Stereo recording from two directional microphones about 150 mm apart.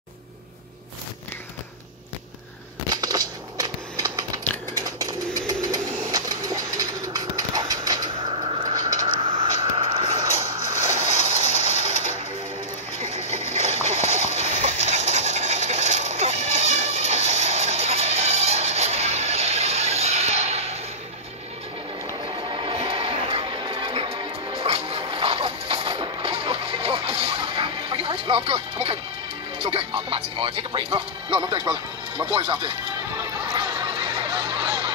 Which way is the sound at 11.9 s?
50° right (ahead or behind).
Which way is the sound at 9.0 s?
40° right (ahead or behind).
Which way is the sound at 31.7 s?
10° right (ahead or behind).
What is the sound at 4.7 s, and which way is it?
Bird, 25° right (ahead or behind).